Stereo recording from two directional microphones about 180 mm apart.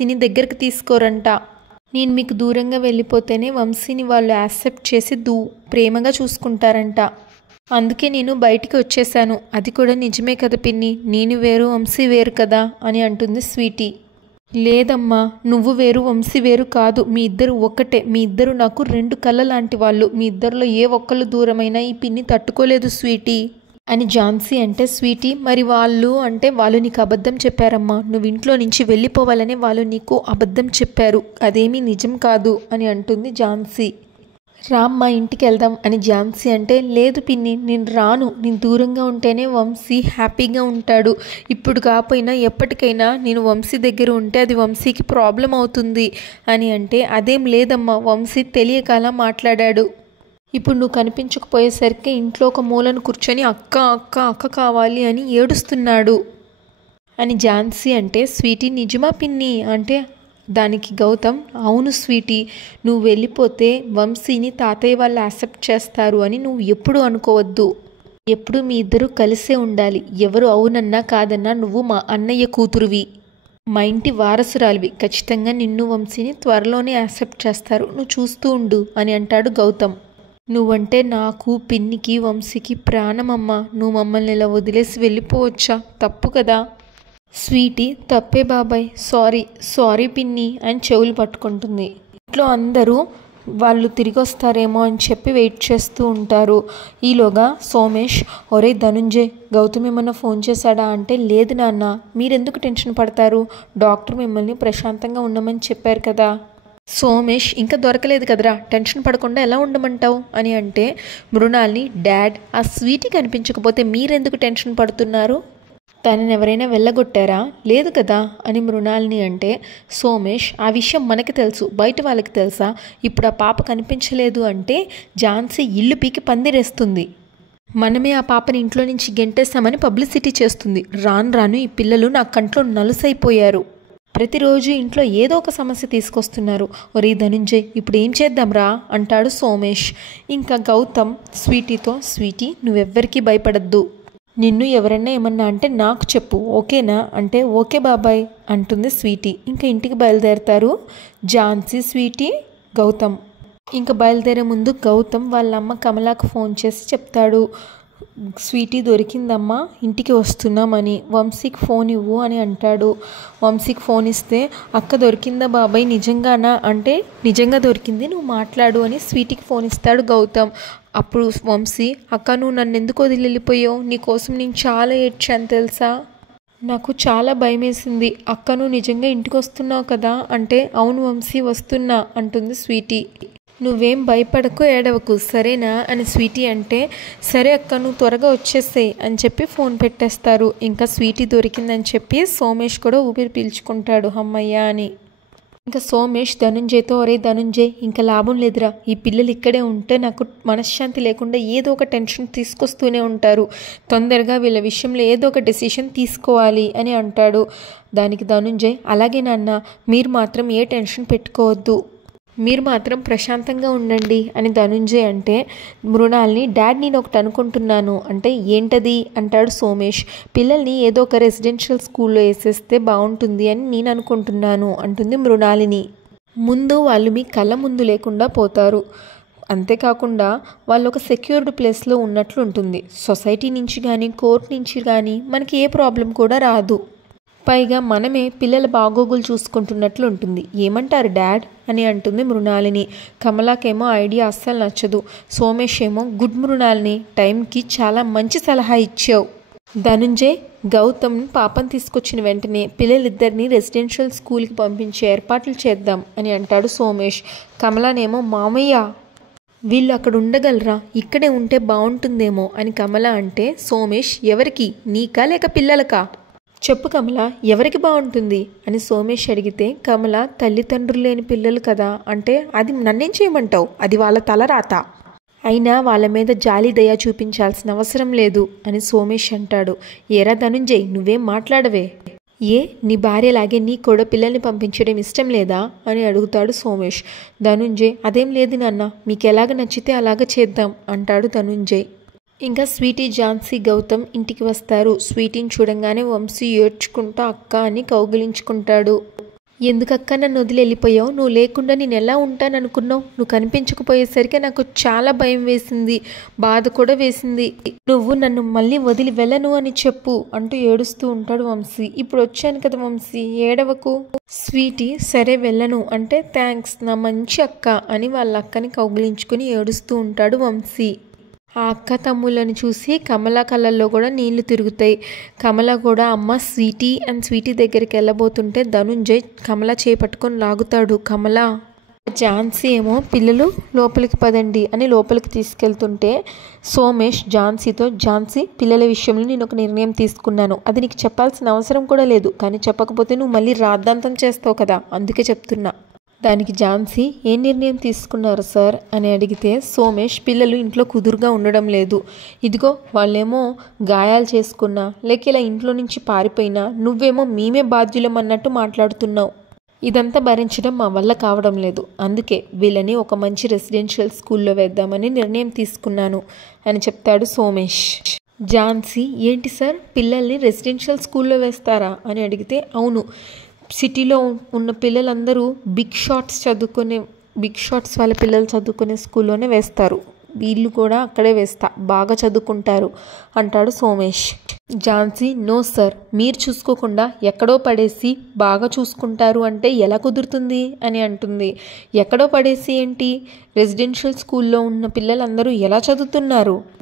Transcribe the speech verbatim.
తిని దగ్గరికి తీసుకోరంట. నేను మీకు దూరంగా వెళ్ళిపోతేనే వంశీని వాళ్ళు యాక్సెప్ట్ చేసి దూ ప్రేమగా చూసుకుంటారంట. అందుకే నేను బయటికి వచ్చేసాను. అది కూడా నిజమే కదా పిన్ని, నేను వేరు వంశీ వేరు కదా అని అంటుంది స్వీటీ. లేదమ్మా, నువ్వు వేరు వంశీ వేరు కాదు, మీ ఇద్దరు ఒక్కటే. మీ ఇద్దరు నాకు రెండు కళ్ళ లాంటి వాళ్ళు. మీ ఇద్దరిలో ఏ ఒక్కళ్ళు దూరమైనా ఈ పిన్ని తట్టుకోలేదు స్వీటీ అని ఝాన్సీ అంటే, స్వీటీ మరి వాళ్ళు అంటే వాళ్ళు నీకు అబద్ధం చెప్పారమ్మా. నువ్వు ఇంట్లో నుంచి వెళ్ళిపోవాలని వాళ్ళు నీకు అబద్ధం చెప్పారు, అదేమీ నిజం కాదు అని అంటుంది ఝాన్సీ. రామ్మా ఇంటికి వెళ్దాం అని ఝాన్సీ అంటే, లేదు పిన్ని నేను రాను, నేను దూరంగా ఉంటేనే వంశీ హ్యాపీగా ఉంటాడు. ఇప్పుడు కాకపోయినా ఎప్పటికైనా నేను వంశీ దగ్గర ఉంటే అది వంశీకి ప్రాబ్లం అవుతుంది అని అంటే, అదేం లేదమ్మా, వంశీ తెలియకలా మాట్లాడాడు. ఇప్పుడు నువ్వు కనిపించకపోయేసరికి ఇంట్లో ఒక మూలను కూర్చొని అక్క అక్క అక్క కావాలి అని ఏడుస్తున్నాడు అని ఝాన్సీ అంటే, స్వీటీ నిజమా పిన్ని అంటే దానికి గౌతమ్, అవును స్వీటీ, నువ్వు వెళ్ళిపోతే వంశీని తాతయ్య వాళ్ళు యాక్సెప్ట్ చేస్తారు అని నువ్వు ఎప్పుడు అనుకోవద్దు. ఎప్పుడు మీ ఇద్దరు కలిసే ఉండాలి. ఎవరు అవునన్నా కాదన్నా నువ్వు మా అన్నయ్య కూతురువి, మా ఇంటి వారసురాలివి. ఖచ్చితంగా నిన్ను వంశీని త్వరలోనే యాక్సెప్ట్ చేస్తారు, నువ్వు చూస్తూ ఉండు అని అంటాడు గౌతమ్. నువ్వంటే నాకు పిన్నికి వంశీకి ప్రాణమమ్మ, నువ్వు మమ్మల్ని ఇలా వదిలేసి వెళ్ళిపోవచ్చా? తప్పు కదా. స్వీటీ తప్పే బాబాయ్, సారీ సారీ పిన్ని అని చెవులు పట్టుకుంటుంది. ఇంట్లో అందరూ వాళ్ళు తిరిగి వస్తారేమో అని చెప్పి వెయిట్ చేస్తూ ఉంటారు. ఈలోగా సోమేష్, ఒరే ధనుంజయ్, గౌతమ్ ఏమన్నా ఫోన్ చేశాడా అంటే, లేదు నాన్న, మీరెందుకు టెన్షన్ పడతారు, డాక్టర్ మిమ్మల్ని ప్రశాంతంగా ఉండమని చెప్పారు కదా. సోమేష్, ఇంకా దొరకలేదు కదరా, టెన్షన్ పడకుండా ఎలా ఉండమంటావు అని అంటే, మృణాల్ని, డాడ్ ఆ స్వీటీ కనిపించకపోతే మీరెందుకు టెన్షన్ పడుతున్నారు, తనని ఎవరైనా వెళ్ళగొట్టారా? లేదు కదా అని మృణాల్ని అంటే, సోమేష్ ఆ విషయం మనకి తెలుసు, బయట వాళ్ళకి తెలుసా? ఇప్పుడు ఆ పాప కనిపించలేదు అంటే ఝాన్సీ ఇల్లు పీకి పందిరేస్తుంది, మనమే ఆ పాపని ఇంట్లో నుంచి గెంటేస్తామని పబ్లిసిటీ చేస్తుంది. రాను రాను ఈ పిల్లలు నా కంట్లో నలుసైపోయారు, ప్రతిరోజు ఇంట్లో ఏదో ఒక సమస్య తీసుకొస్తున్నారు. ఒరే ధనుంజయ్, ఇప్పుడు ఏం చేద్దాంరా అంటాడు సోమేష్. ఇంకా గౌతమ్ స్వీటీతో, స్వీటీ నువ్వెవ్వరికీ భయపడద్దు, నిన్ను ఎవరన్నా ఏమన్నా అంటే నాకు చెప్పు, ఓకేనా అంటే, ఓకే బాబాయ్ అంటుంది స్వీటీ. ఇంకా ఇంటికి బయలుదేరతారు ఝాన్సీ, స్వీటీ, గౌతమ్. ఇంకా బయలుదేరే ముందు గౌతమ్ వాళ్ళ అమ్మ కమలాకు ఫోన్ చేసి చెప్తాడు, స్వీటీ దొరికిందమ్మా, ఇంటికి వస్తున్నామని, వంశీకి ఫోన్ ఇవ్వు అని అంటాడు. వంశీకి ఫోన్ ఇస్తే, అక్క దొరికిందా బాబాయ్ నిజంగానా అంటే, నిజంగా దొరికింది, నువ్వు మాట్లాడు అని స్వీటీకి ఫోన్ ఇస్తాడు గౌతమ్. అప్పుడు వంశీ, అక్క నువ్వు నన్ను ఎందుకు వదిలి వెళ్ళిపోయావు, నీకోసం నేను చాలా ఏడ్చాను తెలుసా, నాకు చాలా భయం వేసింది. అక్క నువ్వు నిజంగా ఇంటికి వస్తున్నావు కదా అంటే, అవును వంశీ వస్తున్నా అంటుంది స్వీటీ. నువ్వేం భయపడకు, ఏడవకు సరేనా అని స్వీటీ అంటే, సరే అక్క నువ్వు త్వరగా వచ్చేసేయి అని చెప్పి ఫోన్ పెట్టేస్తారు. ఇంకా స్వీటీ దొరికిందని చెప్పి సోమేష్ కూడా ఊపిరి పీల్చుకుంటాడు అమ్మయ్య అని. ఇంకా సోమేష్ ధనుంజయ్తో, ఒరే ధనుంజయ్ ఇంకా లాభం లేదురా, ఈ పిల్లలు ఇక్కడే ఉంటే నాకు మనశ్శాంతి లేకుండా ఏదో ఒక టెన్షన్ తీసుకొస్తూనే ఉంటారు, తొందరగా వీళ్ళ విషయంలో ఏదో ఒక డెసిషన్ తీసుకోవాలి అని అంటాడు. దానికి ధనుంజయ్, అలాగే నాన్న, మీరు మాత్రం ఏ టెన్షన్ పెట్టుకోవద్దు, మీరు మాత్రం ప్రశాంతంగా ఉండండి అని ధనుంజయ్ అంటే మృణాల్ని డాడ్ నేను ఒకటి అనుకుంటున్నాను అంటే ఏంటది అంటాడు సోమేష్. పిల్లల్ని ఏదో ఒక రెసిడెన్షియల్ స్కూల్లో వేసేస్తే బాగుంటుంది అని నేను అనుకుంటున్నాను అంటుంది మృణాలిని. ముందు వాళ్ళు మీ కళ్ళ ముందు లేకుండా పోతారు, అంతేకాకుండా వాళ్ళు ఒక సెక్యూర్డ్ ప్లేస్లో ఉన్నట్లు ఉంటుంది. సొసైటీ నుంచి కానీ కోర్ట్ నుంచి కానీ మనకి ఏ ప్రాబ్లం కూడా రాదు. పైగా మనమే పిల్లల బాగోగులు చూసుకుంటున్నట్లు ఉంటుంది. ఏమంటారు డాడ్ అని అంటుంది మృణాలిని. కమలాకేమో ఐడియా అస్సలు నచ్చదు. సోమేష్ ఏమో గుడ్ మృణాలిని, టైంకి చాలా మంచి సలహా ఇచ్చావు. ధనుంజయ్ గౌతమ్ పాపం తీసుకొచ్చిన వెంటనే పిల్లలిద్దరినీ రెసిడెన్షియల్ స్కూల్కి పంపించే ఏర్పాట్లు చేద్దాం అని అంటాడు సోమేష్. కమలానేమో మామయ్య వీళ్ళు అక్కడ ఉండగలరా, ఇక్కడే ఉంటే బాగుంటుందేమో అని కమల అంటే సోమేష్ ఎవరికి, నీకా లేక పిల్లలకా చెప్పు కమల, ఎవరికి బాగుంటుంది అని సోమేష్ అడిగితే కమల తల్లిదండ్రులు లేని పిల్లలు కదా అంటే అది నన్నేం చేయమంటావు, అది వాళ్ళ తలరాత, అయినా వాళ్ళ మీద జాలి దయ చూపించాల్సిన అవసరం లేదు అని సోమేష్ అంటాడు. ఏరా ధనుంజయ్ నువ్వేం మాట్లాడవే, ఏ నీ భార్యలాగే నీ కూడా పిల్లల్ని పంపించడం ఇష్టం లేదా అని అడుగుతాడు సోమేష్. ధనుంజయ్ అదేం లేదు నాన్న, మీకు ఎలాగ నచ్చితే అలాగ చేద్దాం అంటాడు ధనుంజయ్. ఇంకా స్వీటీ ఝాన్సీ గౌతమ్ ఇంటికి వస్తారు. స్వీటీని చూడంగానే వంశీ ఏడ్చుకుంటా అక్క అని కౌగిలించుకుంటాడు. ఎందుకక్క నన్ను వదిలి వెళ్ళిపోయావు, నువ్వు లేకుండా నేను ఎలా ఉంటాననుకున్నావు, నువ్వు కనిపించకపోయేసరికి నాకు చాలా భయం వేసింది, బాధ కూడా వేసింది, నువ్వు నన్ను మళ్ళీ వదిలి వెళ్ళను అని చెప్పు అంటూ ఏడుస్తూ ఉంటాడు వంశీ. ఇప్పుడు వచ్చాను కదా వంశీ ఏడవకు. స్వీటీ సరే వెళ్ళను అంటే థ్యాంక్స్ నా మంచి అక్క అని వాళ్ళ అక్కని కౌగిలించుకుని ఏడుస్తూ ఉంటాడు వంశీ. ఆ అక్క తమ్ముళ్ళని చూసి కమల కళ్ళల్లో కూడా నీళ్లు తిరుగుతాయి. కమల కూడా అమ్మ స్వీటీ అండ్ స్వీటీ దగ్గరికి వెళ్ళబోతుంటే ధనుంజయ్ కమల చేపట్టుకొని లాగుతాడు. కమల ఝాన్సీ ఏమో పిల్లలు లోపలికి పదండి అని లోపలికి తీసుకెళ్తుంటే సోమేష్ ఝాన్సీతో ఝాన్సీ పిల్లల విషయంలో నేను ఒక నిర్ణయం తీసుకున్నాను, అది నీకు చెప్పాల్సిన అవసరం కూడా లేదు, కానీ చెప్పకపోతే నువ్వు మళ్ళీ రాద్ధాంతం చేస్తావు కదా అందుకే చెప్తున్నా. దానికి ఝాన్సీ ఏ నిర్ణయం తీసుకున్నారు సార్ అని అడిగితే సోమేష్ పిల్లలు ఇంట్లో కుదురుగా ఉండడం లేదు, ఇదిగో వాళ్ళేమో గాయాలు చేసుకున్నా లేక ఇలా ఇంట్లో నుంచి పారిపోయినా నువ్వేమో మేమే బాధ్యులం అన్నట్టు మాట్లాడుతున్నావు, ఇదంతా భరించడం మా వల్ల కావడం లేదు, అందుకే వీళ్ళని ఒక మంచి రెసిడెన్షియల్ స్కూల్లో వేద్దామని నిర్ణయం తీసుకున్నాను అని చెప్తాడు సోమేష్. ఝాన్సీ ఏంటి సార్ పిల్లల్ని రెసిడెన్షియల్ స్కూల్లో వేస్తారా అని అడిగితే అవును, సిటీలో ఉన్న పిల్లలందరూ బిగ్ షాట్స్ చదువుకునే బిగ్ షాట్స్ వాళ్ళ పిల్లలు చదువుకునే స్కూల్లోనే వేస్తారు, వీళ్ళు కూడా అక్కడే వేస్తా బాగా చదువుకుంటారు అంటాడు సోమేష్. ఝాన్సీ నో సార్, మీరు చూసుకోకుండా ఎక్కడో పడేసి బాగా చూసుకుంటారు అంటే ఎలా కుదురుతుంది అని అంటుంది. ఎక్కడో పడేసి ఏంటి, రెసిడెన్షియల్ స్కూల్లో ఉన్న పిల్లలందరూ ఎలా చదువుతున్నారు,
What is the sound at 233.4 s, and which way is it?
A woman's voice, 35° right (ahead or behind).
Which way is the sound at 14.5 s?
60° right (ahead or behind).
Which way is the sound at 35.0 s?
40° right (ahead or behind).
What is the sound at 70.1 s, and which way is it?
Speech, 45° right (ahead or behind).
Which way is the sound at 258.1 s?
15° right (ahead or behind).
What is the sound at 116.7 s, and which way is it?
A woman's voice, 45° right (ahead or behind).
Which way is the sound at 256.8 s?
35° right (ahead or behind).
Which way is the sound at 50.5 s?
45° right (ahead or behind).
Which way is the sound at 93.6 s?
45° right (ahead or behind).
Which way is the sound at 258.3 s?
35° right (ahead or behind).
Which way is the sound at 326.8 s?
50° right (ahead or behind).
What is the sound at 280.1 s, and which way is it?
A woman's voice, 40° right (ahead or behind).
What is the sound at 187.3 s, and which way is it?
A woman's voice, 60° right (ahead or behind).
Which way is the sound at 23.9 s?
50° right (ahead or behind).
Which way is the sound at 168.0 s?
45° right (ahead or behind).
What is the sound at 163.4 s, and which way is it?
A woman's voice, 40° right (ahead or behind).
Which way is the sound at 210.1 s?
50° right (ahead or behind).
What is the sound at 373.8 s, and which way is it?
A woman's voice, 35° right (ahead or behind).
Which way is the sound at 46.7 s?
60° right (ahead or behind).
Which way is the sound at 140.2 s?
45° right (ahead or behind).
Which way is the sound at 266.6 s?
40° right (ahead or behind).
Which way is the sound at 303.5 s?
45° right (ahead or behind).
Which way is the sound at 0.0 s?
55° right (ahead or behind).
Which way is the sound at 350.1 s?
45° right (ahead or behind).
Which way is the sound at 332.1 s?
40° right (ahead or behind).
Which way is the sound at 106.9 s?
50° right (ahead or behind).